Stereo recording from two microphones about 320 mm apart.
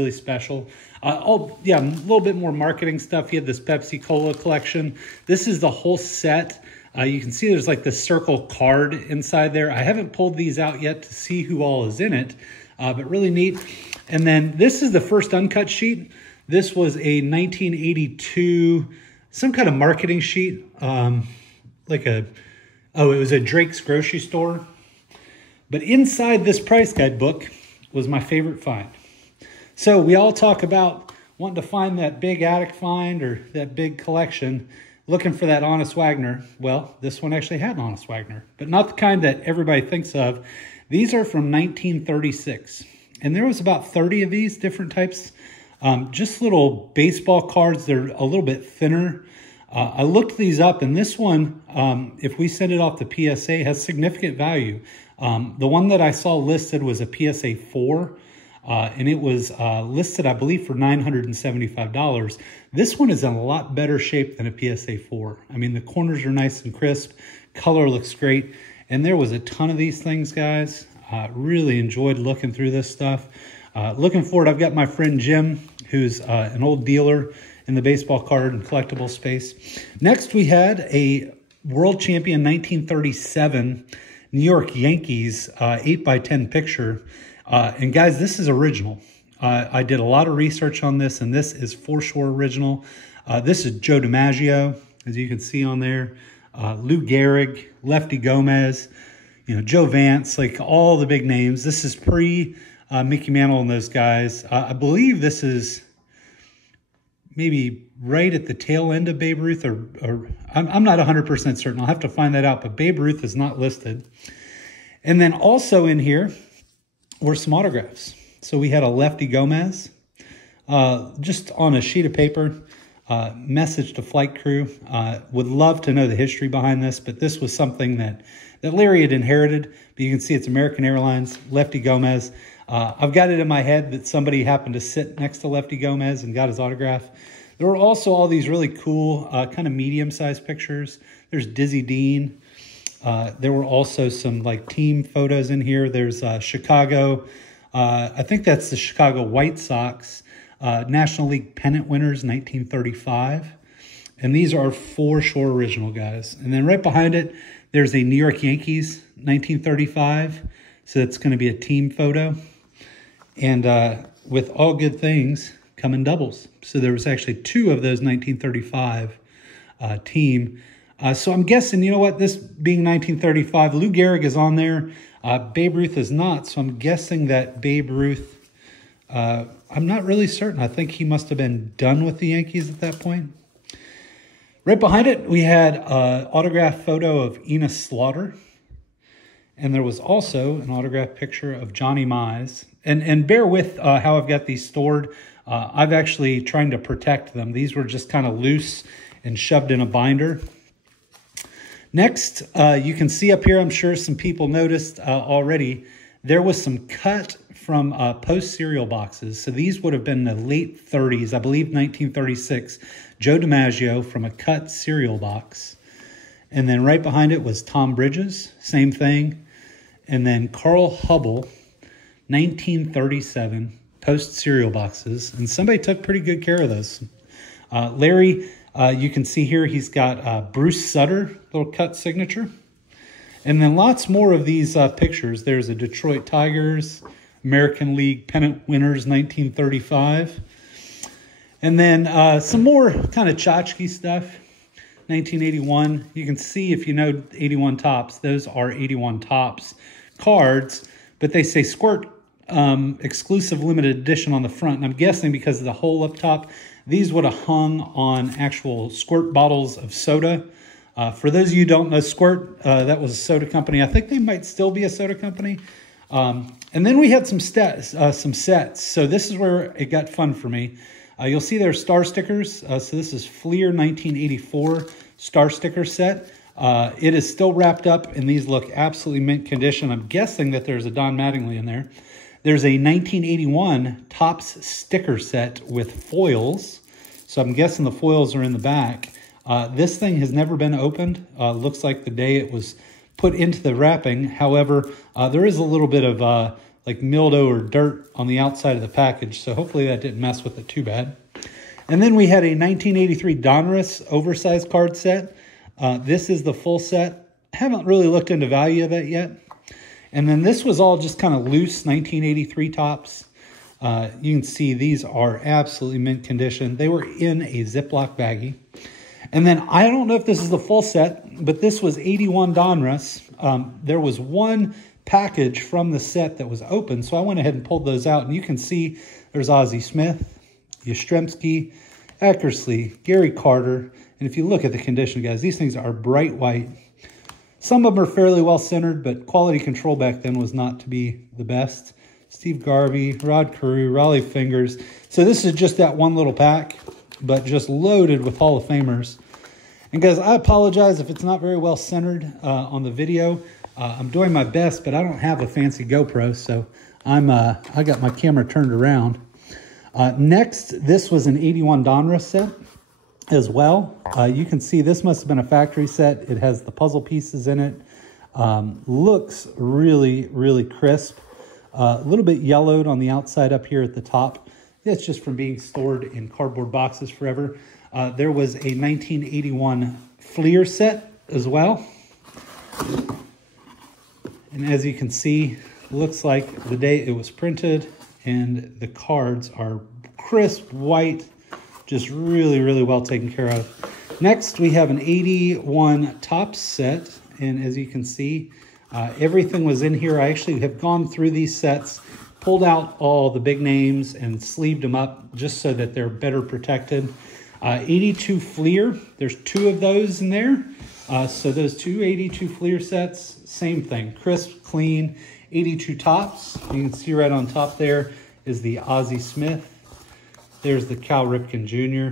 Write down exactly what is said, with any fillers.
really special. Uh, oh, yeah, a little bit more marketing stuff. You have this Pepsi Cola collection. This is the whole set. Uh, you can see there's like the circle card inside there. I haven't pulled these out yet to see who all is in it, uh, but really neat. And then this is the first uncut sheet. This was a nineteen eighty-two, some kind of marketing sheet, um, like a, oh, it was a Drake's grocery store. But inside this price guide book was my favorite find. So we all talk about wanting to find that big attic find or that big collection, looking for that Honest Wagner. Well, this one actually had an Honest Wagner, but not the kind that everybody thinks of. These are from nineteen thirty-six. And there was about thirty of these different types. Um, just little baseball cards. They're a little bit thinner. Uh, I looked these up, and this one, um, if we send it off to P S A, has significant value. Um, the one that I saw listed was a P S A four, uh, and it was uh, listed, I believe, for nine hundred seventy-five dollars. This one is in a lot better shape than a P S A four. I mean, the corners are nice and crisp. Color looks great. And there was a ton of these things, guys. Uh, really enjoyed looking through this stuff. Uh, looking forward, I've got my friend Jim, who's uh, an old dealer in the baseball card and collectible space. Next, we had a World Champion nineteen thirty-seven New York Yankees uh, eight by ten picture. Uh, and guys, this is original. Uh, I did a lot of research on this, and this is for sure original. Uh, this is Joe DiMaggio, as you can see on there. Uh, Lou Gehrig, Lefty Gomez, you know, Joe Vance, like all the big names. This is pre uh, Mickey Mantle and those guys. Uh, I believe this is maybe right at the tail end of Babe Ruth, or, or I'm, I'm not one hundred percent certain. I'll have to find that out, but Babe Ruth is not listed. And then also in here were some autographs. So we had a Lefty Gomez, uh, just on a sheet of paper, uh, message to flight crew. Uh, would love to know the history behind this, but this was something that, that Larry had inherited. But you can see it's American Airlines, Lefty Gomez. Uh, I've got it in my head that somebody happened to sit next to Lefty Gomez and got his autograph. There were also all these really cool uh, kind of medium-sized pictures. There's Dizzy Dean. Uh, there were also some like team photos in here. There's uh, Chicago. Uh, I think that's the Chicago White Sox uh, National League pennant winners, nineteen thirty-five. And these are for sure original, guys. And then right behind it, there's a New York Yankees, nineteen thirty-five. So that's going to be a team photo. And uh, with all good things come in doubles. So there was actually two of those nineteen thirty-five uh, team. Uh, so I'm guessing, you know what, this being nineteen thirty-five, Lou Gehrig is on there. Uh, Babe Ruth is not. So I'm guessing that Babe Ruth, uh, I'm not really certain. I think he must have been done with the Yankees at that point. Right behind it, we had an autographed photo of Enos Slaughter. And there was also an autographed picture of Johnny Mize. And, and bear with uh, how I've got these stored. Uh, I've actually trying to protect them. These were just kind of loose and shoved in a binder. Next, uh, you can see up here, I'm sure some people noticed uh, already, there was some cut from uh, post cereal boxes. So these would have been the late thirties, I believe nineteen thirty-six. Joe DiMaggio from a cut cereal box. And then right behind it was Tom Bridges, same thing. And then Carl Hubbell nineteen thirty-seven Post cereal boxes, and somebody took pretty good care of those. Uh, Larry, uh, you can see here, he's got uh, Bruce Sutter, little cut signature. And then lots more of these uh, pictures. There's a Detroit Tigers, American League pennant winners, nineteen thirty-five. And then uh, some more kind of tchotchke stuff. nineteen eighty-one. You can see, if you know eighty-one Topps, those are eighty-one Topps cards, but they say Squirt um, exclusive limited edition on the front. And I'm guessing because of the hole up top, these would have hung on actual Squirt bottles of soda. Uh, for those of you who don't know Squirt, uh, that was a soda company. I think they might still be a soda company. Um, and then we had some stats, uh, some sets. So this is where it got fun for me. Uh, you'll see there's star stickers. Uh, so this is Fleer nineteen eighty-four star sticker set. Uh, it is still wrapped up, and these look absolutely mint condition. I'm guessing that there's a Don Mattingly in there. There's a nineteen eighty-one Topps sticker set with foils. So I'm guessing the foils are in the back. Uh, this thing has never been opened. Uh, looks like the day it was put into the wrapping. However, uh, there is a little bit of uh, like mildew or dirt on the outside of the package, so hopefully that didn't mess with it too bad. And then we had a nineteen eighty-three Donruss oversized card set. Uh, this is the full set. Haven't really looked into value of that yet. And then this was all just kind of loose nineteen eighty-three Topps. Uh, you can see these are absolutely mint condition. They were in a Ziploc baggie. And then I don't know if this is the full set, but this was eighty-one Donruss. Um, there was one package from the set that was open, so I went ahead and pulled those out. And you can see there's Ozzie Smith, Yastrzemski, Eckersley, Gary Carter. And if you look at the condition, guys, these things are bright white. Some of them are fairly well centered, but quality control back then was not to be the best. Steve Garvey, Rod Carew, Raleigh Fingers. So this is just that one little pack, but just loaded with Hall of Famers. And guys, I apologize if it's not very well centered uh, on the video. Uh, I'm doing my best, but I don't have a fancy GoPro, so I'm uh, I got my camera turned around. Uh, next, this was an eighty-one Donruss set as well. Uh, you can see this must have been a factory set. It has the puzzle pieces in it. Um, looks really, really crisp. Uh, a little bit yellowed on the outside up here at the top. That's just from being stored in cardboard boxes forever. Uh, there was a nineteen eighty-one Fleer set as well. And as you can see, looks like the day it was printed, and the cards are crisp white, just really, really well taken care of. Next, we have an eighty-one Topps set, and as you can see, uh, everything was in here. I actually have gone through these sets, pulled out all the big names and sleeved them up just so that they're better protected. Uh, eighty-two Fleer, there's two of those in there. Uh, so those two eighty-two Fleer sets, same thing, crisp, clean. eighty-two Topps, you can see right on top there is the Ozzie Smith. There's the Cal Ripken Junior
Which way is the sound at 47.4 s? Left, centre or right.
Centre.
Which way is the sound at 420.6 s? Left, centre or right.
Centre.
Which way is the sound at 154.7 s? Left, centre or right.
Left.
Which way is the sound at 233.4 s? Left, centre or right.
Centre.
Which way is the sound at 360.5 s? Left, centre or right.
Right.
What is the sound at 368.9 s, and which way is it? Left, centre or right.
Speech, right.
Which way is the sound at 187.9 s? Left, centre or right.
Left.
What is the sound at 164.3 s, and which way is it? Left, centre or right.
A man's voice, left.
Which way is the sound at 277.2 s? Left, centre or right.
Centre.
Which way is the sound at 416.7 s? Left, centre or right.
Centre.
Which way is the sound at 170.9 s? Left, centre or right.
Centre.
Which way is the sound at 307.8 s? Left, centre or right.
Centre.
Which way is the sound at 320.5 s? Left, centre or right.
Centre.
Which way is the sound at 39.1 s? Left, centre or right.
Centre.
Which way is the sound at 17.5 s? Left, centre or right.
Centre.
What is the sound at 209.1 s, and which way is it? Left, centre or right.
Speech, centre.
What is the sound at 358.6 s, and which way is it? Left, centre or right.
Speech, right.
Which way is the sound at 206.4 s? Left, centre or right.
Centre.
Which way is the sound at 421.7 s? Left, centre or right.
Centre.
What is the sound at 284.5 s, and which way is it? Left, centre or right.
Speech, centre.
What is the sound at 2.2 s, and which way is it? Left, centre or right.
Speech, centre.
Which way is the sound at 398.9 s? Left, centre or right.
Centre.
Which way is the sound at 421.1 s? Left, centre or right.
Left.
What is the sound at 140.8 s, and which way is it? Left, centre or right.
A man's voice, centre.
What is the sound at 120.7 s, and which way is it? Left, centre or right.
Speech, centre.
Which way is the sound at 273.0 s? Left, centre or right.
Centre.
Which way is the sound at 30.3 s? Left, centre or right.
Centre.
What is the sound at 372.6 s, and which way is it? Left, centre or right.
Speech, right.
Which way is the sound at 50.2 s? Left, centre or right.
Centre.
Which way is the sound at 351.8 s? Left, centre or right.
Centre.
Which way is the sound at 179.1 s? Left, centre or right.
Centre.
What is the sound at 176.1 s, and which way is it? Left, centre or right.
Speech, centre.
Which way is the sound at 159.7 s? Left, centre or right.
Centre.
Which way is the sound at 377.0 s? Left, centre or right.
Centre.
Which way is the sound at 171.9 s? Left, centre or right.
Centre.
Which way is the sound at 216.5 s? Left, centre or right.
Centre.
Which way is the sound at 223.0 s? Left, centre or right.
Right.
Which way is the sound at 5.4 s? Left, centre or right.
Centre.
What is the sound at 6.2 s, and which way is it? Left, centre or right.
Speech, centre.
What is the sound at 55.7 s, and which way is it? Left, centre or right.
Speech, centre.